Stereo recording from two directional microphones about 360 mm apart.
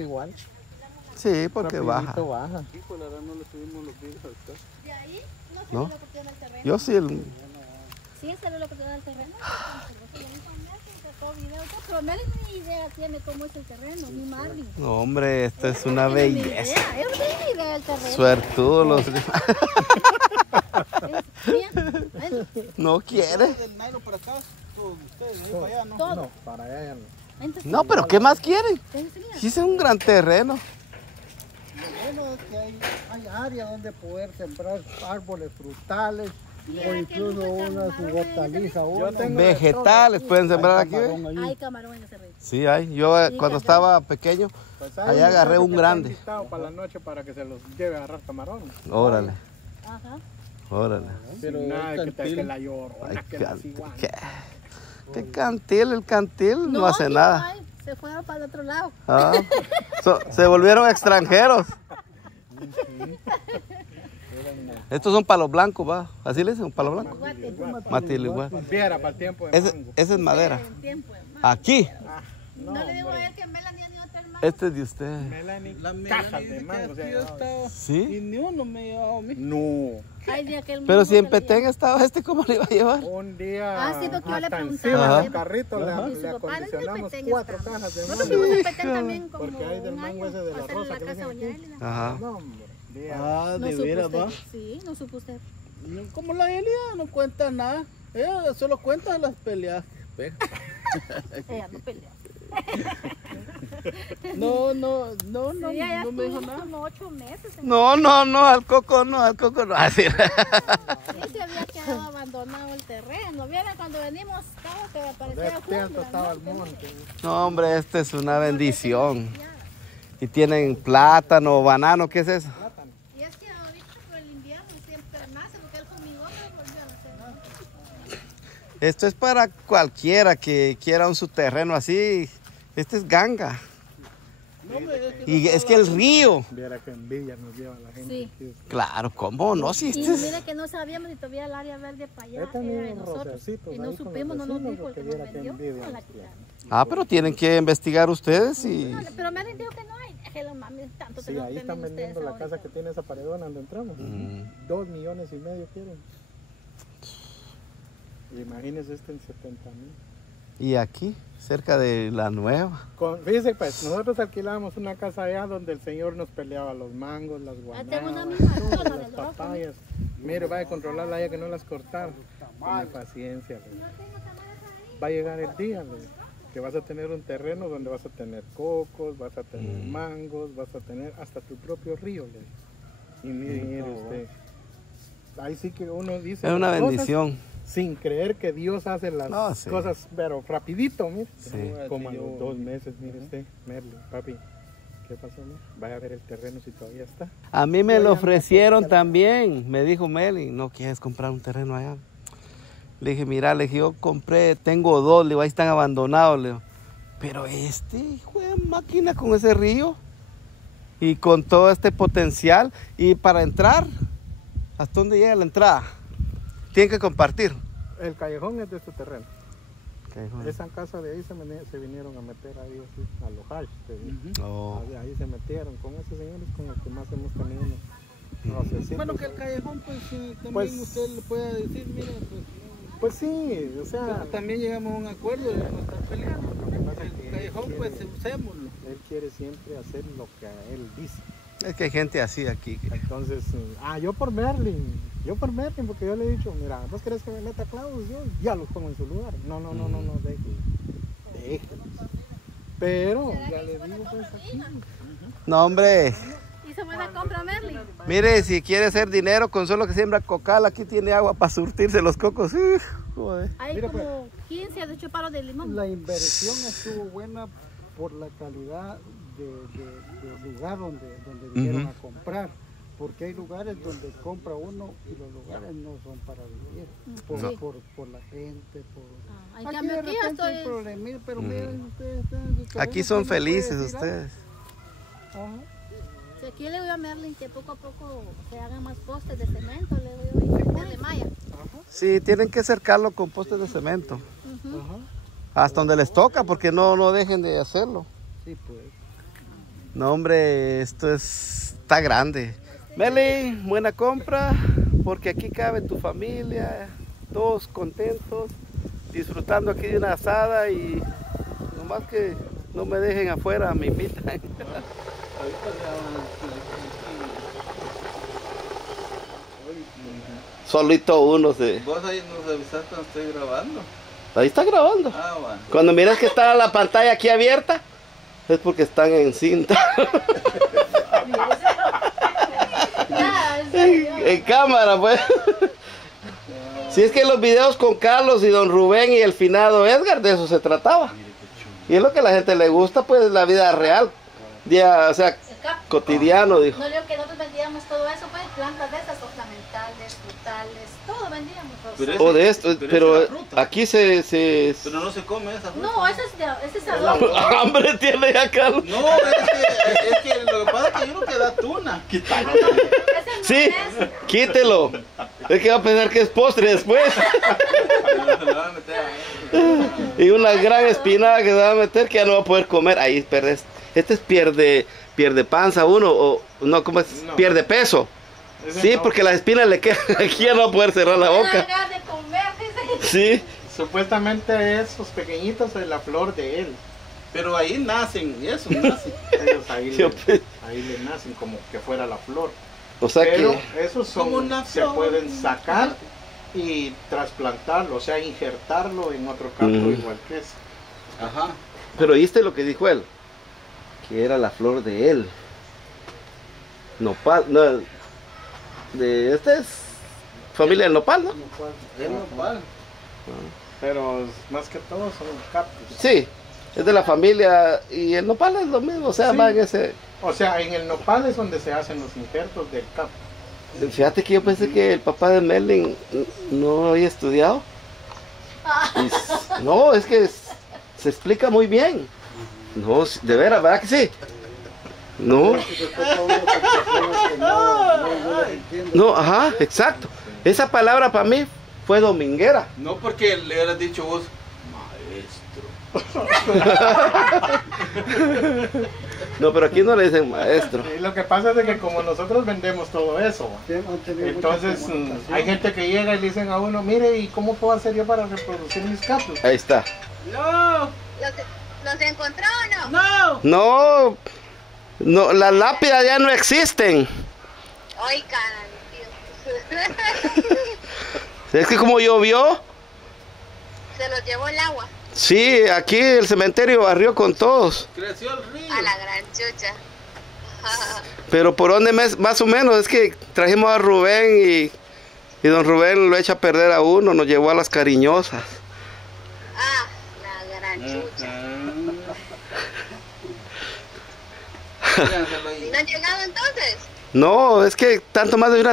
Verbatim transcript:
Igual. Sí, porque baja. baja. Híjole, ahora no le subimos los vidrios al carro. ¿De ahí? No se ¿No? ve la oportunidad del terreno. Yo sí. El... Sí, se ve la oportunidad del terreno. Pero no ni idea tiene cómo es el terreno, ni Marvin. No, hombre, esto es una belleza. Él no tiene ni idea del terreno. Suertudo los... ¿No quiere? Del nylon para acá, todos ustedes, ahí para allá, ¿no? Todo. No, para allá ya no. Entonces, no, pero ¿qué más quieren? Sí, es un gran terreno. Lo bueno es que hay, hay área donde poder sembrar árboles frutales o incluso unas hortalizas. Vegetales pueden sembrar aquí. Hay camarón en ese río. Sí, hay. Yo sí, cuando estaba pequeño, pues allá agarré un grande. Para la noche para que se los lleve a agarrar camarón. Órale. Ajá. Órale. Pero nada que te que la llorona, que la ciguana. ¿Qué cantil? El cantil no, no hace nada. Hay. Se fueron para el otro lado. Ah, so, se volvieron extranjeros. Estos son palos blancos, va. ¿Así le dicen? ¿Palos blancos? Matiliguate. Piedra para el tiempo de ese, mango. Esa es madera. Aquí. Ah, no, no le digo a él que Melanie ni otra hermana. Este es de usted. Melanie, la caja de mango. O sea, ¿sí? Y ni uno me llevaba a mí. No. Ay, de aquel pero si en Petén estaba este, ¿cómo le iba a llevar? Un día ah, sí, porque yo le preguntaba. El carrito le, le acondicionamos cuatro está. cajas de mango. Nosotros fuimos en Petén también como porque hay del mango ese de la rosa que le dicen. Ajá. No, hombre. Ah, de veras, va. Sí, no supo usted. Como la Elia no cuenta nada. Ella solo cuenta las peleas. Ella no pelea. No, no, no, no, sí, no me dijo nada. Como ocho meses. No, no, no, al coco no, al coco no. Así. Sí, se había quedado abandonado el terreno. Viera cuando venimos, estaba que aparecía junto. Estaba el monte. No, hombre, esta es una bendición. Y tienen plátano, banano, ¿qué es eso? Plátano. Y es que ahorita por el invierno siempre nace, porque el fumigón no volvió a nacer. Esto es para cualquiera que quiera un su terreno así. Este es ganga. No, es que y no es que el río. Viera que envidia nos lleva la gente. Sí. Claro, ¿cómo no? Si este y es... mira que no sabíamos si todavía el área verde para allá era de nosotros. Y no supimos, no nos dijo el que nos vendió. No la ah, pero tienen que investigar ustedes y... No, pero me han dicho que no hay. Que lo mames tanto. Sí, ahí están vendiendo la casa que tiene esa paredona donde entramos. Mm. Dos millones y medio quieren. Imagínense este en setenta mil. Y aquí, cerca de la nueva. Con, fíjese, pues, nosotros alquilábamos una casa allá donde el señor nos peleaba los mangos, las guanadas, las papayas. Mire, vaya a controlarla allá que no las cortara. Con paciencia. Le. Va a llegar el día, le, que vas a tener un terreno donde vas a tener cocos, vas a tener mm. mangos, vas a tener hasta tu propio río. Le. Y mire, mire usted. Ahí sí que uno dice... Es una bendición. Sin creer que Dios hace las no, sí. cosas, pero rapidito, mire. Sí. Como a los dos meses, mire usted, Merle, papi. ¿Qué pasó, mire? Vaya a ver el terreno si todavía está. A mí me lo ofrecieron también. Me dijo Meli, ¿no quieres comprar un terreno allá? Le dije, mira, le dije, yo compré, tengo dos, le digo, ahí están abandonados, le digo. Pero este, hijo de máquina con ese río y con todo este potencial. Y para entrar, ¿hasta dónde llega la entrada? Tienen que compartir. El callejón es de este terreno. Callejón. Esa casa de ahí se, se vinieron a meter ahí así, a los hash. Uh-huh. Oh. Ahí, ahí se metieron con esos señores con los que más hemos tenido. Uh-huh. Bueno, que el callejón, pues sí, también pues, usted le puede decir, mire, pues... Pues sí, o sea... Pero también llegamos a un acuerdo de no estar peleando. Lo que pasa el es que callejón, quiere, pues usémoslo. Él quiere siempre hacer lo que él dice. Es que hay gente así aquí. Entonces, ah, yo por Merlin, yo por Merlin, porque yo le he dicho, mira, ¿vos querés que me meta clavos? Yo ya los pongo en su lugar. No, no, no, no, no, déjenlos. Déjenlos. Pero, ya le digo, pues aquí. No, hombre. ¿Hizo buena compra, Merlin? Mire, si quiere hacer dinero con solo que siembra cocal, aquí tiene agua para surtirse los cocos. Joder. Hay mira, como pues, quince a dieciocho palos de limón. La inversión estuvo buena por la calidad de, de, de lugar donde, donde vinieron uh-huh. a comprar. Porque hay lugares donde compra uno y los lugares no son para vivir, por, no. por, por la gente, por... Ah, aquí cambio, de repente aquí hay problemas, pero mm. miren, ustedes están en su aquí son felices ustedes. Ajá. Sí, aquí le digo a Merlin que poco a poco se hagan más postes de cemento, le digo y ponerle malla. Ajá. Sí, tienen que cercarlo con postes de cemento. Uh-huh. Ajá. Hasta donde les toca, porque no, no dejen de hacerlo. Sí, pues. No, hombre, esto es, está grande. Meli, buena compra, porque aquí cabe tu familia, todos contentos, disfrutando aquí de una asada y nomás que no me dejen afuera, me invitan. Solito uno se... ¿Vos ahí nos avisaste cuando estoy grabando? Ahí está grabando. Ah, bueno. Cuando miras que está la pantalla aquí abierta, es porque están en cinta. En, en cámara, pues. Si es que los videos con Carlos y don Rubén y el finado Edgar, de eso se trataba. Y es lo que a la gente le gusta, pues, la vida real. Día, o sea, cotidiano, dijo. No digo que nosotros vendíamos todo eso, pues, plantas de esas, ornamentales, frutales, todo vendíamos. Pero o de esto, pero, pero aquí se, se... Pero no se come esa fruta. No, esa es de, ese es adorno. Hambre tiene ya, Carlos. No, es que, es que lo que pasa es que yo no que da tuna. Quítalo. No, no sí, es. Quítelo. Es que va a pensar que es postre después. Y una gran espinada que se va a meter que ya no va a poder comer. Ahí perdes. Este es pierde, pierde panza uno, o no, ¿cómo es? No. Pierde peso. Ese sí, no. Porque las espinas le quedan aquí, ya no va a poder cerrar la boca. Sí. Supuestamente esos pequeñitos es la flor de él. Pero ahí nacen, eso, nacen. Ellos ahí, le, ahí le nacen como que fuera la flor. O sea pero que... esos son, se pueden sacar y trasplantarlo, o sea, injertarlo en otro campo mm. igual que ese. Ajá. Pero ¿viste lo que dijo él? Que era la flor de él. Nopal, no, de este es familia del nopal, ¿no? Nopal. El nopal. Ah. Pero más que todo son cactus. Sí, es de la familia y el nopal es lo mismo, o sea, sí. Va en ese... O sea, en el nopal es donde se hacen los injertos del cactus. Fíjate que yo pensé que el papá de Merlin no había estudiado. Y, no, es que es, se explica muy bien. No, de veras, ¿verdad que sí? No. No, ajá, exacto. Esa palabra para mí fue dominguera. No porque le hubieras dicho vos, maestro. No, pero aquí no le dicen maestro. Y lo que pasa es de que como nosotros vendemos todo eso, entonces hay gente que llega y le dicen a uno, mire, ¿y cómo puedo hacer yo para reproducir mis cactus? Ahí está. No. ¿Los encontró o no? No. No. No, las lápidas ya no existen. Ay, caray, Dios. Es que como llovió. Se los llevó el agua. Sí, aquí el cementerio barrió con todos. Creció el río. A la gran chucha. Pero por dónde mes, más o menos, es que trajimos a Rubén y, y don Rubén lo echa a perder a uno, nos llevó a las cariñosas. Ah, la gran chucha. ¿No han llegado entonces? No, es que tanto más de una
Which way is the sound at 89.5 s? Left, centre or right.
Centre.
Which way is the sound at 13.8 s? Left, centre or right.
Centre.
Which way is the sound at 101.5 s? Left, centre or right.
Centre.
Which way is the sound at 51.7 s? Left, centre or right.
Centre.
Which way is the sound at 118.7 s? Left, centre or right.
Centre.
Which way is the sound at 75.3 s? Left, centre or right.
Left.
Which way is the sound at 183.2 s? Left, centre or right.
Centre.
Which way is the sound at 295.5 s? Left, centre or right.
Centre.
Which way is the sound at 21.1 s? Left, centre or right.
Centre.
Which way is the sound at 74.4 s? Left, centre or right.
Centre.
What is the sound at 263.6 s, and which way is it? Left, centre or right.
Speech, centre.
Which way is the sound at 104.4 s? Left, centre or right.
Centre.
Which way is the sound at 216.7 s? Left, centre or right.
Centre.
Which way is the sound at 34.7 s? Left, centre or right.
Centre.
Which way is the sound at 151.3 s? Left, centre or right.
Centre.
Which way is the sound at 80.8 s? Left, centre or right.
Centre.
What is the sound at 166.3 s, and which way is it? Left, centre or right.
Speech, centre.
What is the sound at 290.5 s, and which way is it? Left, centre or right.
Speech, centre.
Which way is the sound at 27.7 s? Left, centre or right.
Centre.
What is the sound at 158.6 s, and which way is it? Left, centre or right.
A man's voice, centre.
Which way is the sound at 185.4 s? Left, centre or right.
Centre.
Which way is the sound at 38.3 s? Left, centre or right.
Right.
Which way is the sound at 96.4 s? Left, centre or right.
Centre.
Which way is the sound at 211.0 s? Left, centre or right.
Centre.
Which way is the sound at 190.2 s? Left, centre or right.
Centre.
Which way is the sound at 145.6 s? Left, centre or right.
Centre.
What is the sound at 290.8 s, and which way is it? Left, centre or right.
Speech, centre.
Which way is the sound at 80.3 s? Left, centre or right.
Left.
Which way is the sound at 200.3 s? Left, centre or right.
Centre.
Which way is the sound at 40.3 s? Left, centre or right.
Centre.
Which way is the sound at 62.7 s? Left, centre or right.
Left.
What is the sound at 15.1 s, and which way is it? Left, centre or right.
Speech, centre.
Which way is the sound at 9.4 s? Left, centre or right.
Centre.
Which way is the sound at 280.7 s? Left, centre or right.
Centre.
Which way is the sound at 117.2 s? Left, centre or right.
Centre.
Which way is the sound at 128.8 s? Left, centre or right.
Centre.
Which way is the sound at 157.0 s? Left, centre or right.
Centre.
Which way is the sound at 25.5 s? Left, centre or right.
Right.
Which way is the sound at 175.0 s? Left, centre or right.
Centre.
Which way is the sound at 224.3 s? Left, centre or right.
Centre.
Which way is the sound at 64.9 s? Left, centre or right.
Centre.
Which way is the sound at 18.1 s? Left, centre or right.
Centre.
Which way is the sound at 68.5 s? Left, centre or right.
Left.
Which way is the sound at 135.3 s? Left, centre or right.
Centre.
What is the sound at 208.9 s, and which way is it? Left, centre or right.
Speech, centre.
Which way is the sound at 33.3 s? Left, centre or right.
Centre.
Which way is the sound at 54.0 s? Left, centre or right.
Centre.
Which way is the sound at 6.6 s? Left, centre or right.
Centre.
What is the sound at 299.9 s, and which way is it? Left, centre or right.
Speech, centre.